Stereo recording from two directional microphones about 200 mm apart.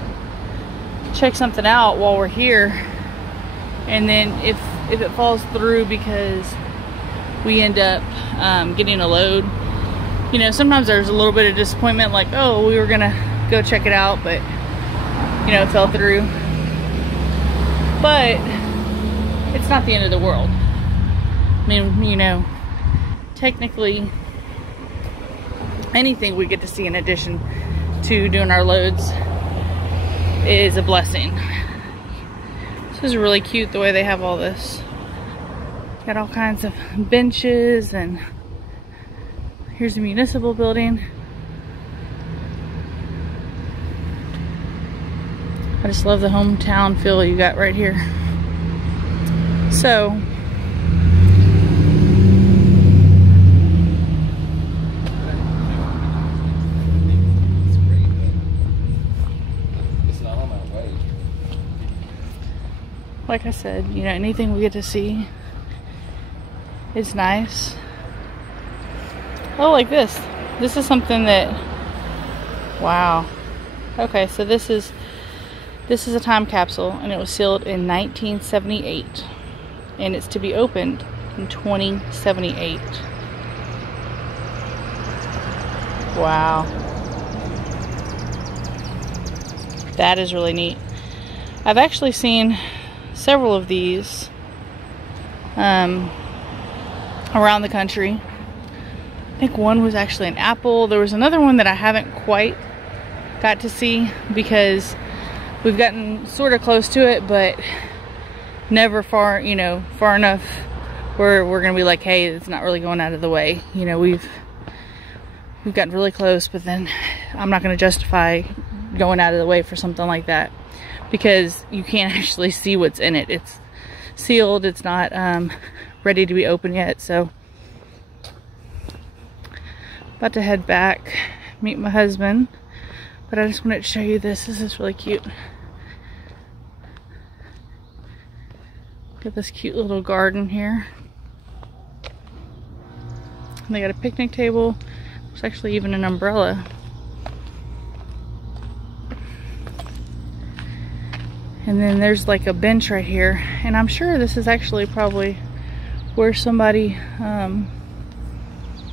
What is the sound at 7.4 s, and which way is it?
Speech, 15° right (ahead or behind).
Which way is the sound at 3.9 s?
10° right (ahead or behind).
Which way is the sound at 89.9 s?
5° right (ahead or behind).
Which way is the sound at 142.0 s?
Centre (ahead or behind).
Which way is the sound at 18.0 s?
5° right (ahead or behind).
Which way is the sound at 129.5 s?
10° right (ahead or behind).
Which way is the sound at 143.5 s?
5° right (ahead or behind).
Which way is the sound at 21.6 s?
20° right (ahead or behind).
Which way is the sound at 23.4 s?
20° right (ahead or behind).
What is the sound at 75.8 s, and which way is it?
Speech, centre (ahead or behind).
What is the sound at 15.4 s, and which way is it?
Speech, 5° right (ahead or behind).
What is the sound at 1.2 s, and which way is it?
Speech, 5° right (ahead or behind).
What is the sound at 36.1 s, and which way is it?
Speech, 10° right (ahead or behind).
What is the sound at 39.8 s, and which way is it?
Speech, 10° right (ahead or behind).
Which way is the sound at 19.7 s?
20° right (ahead or behind).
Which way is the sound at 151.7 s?
10° right (ahead or behind).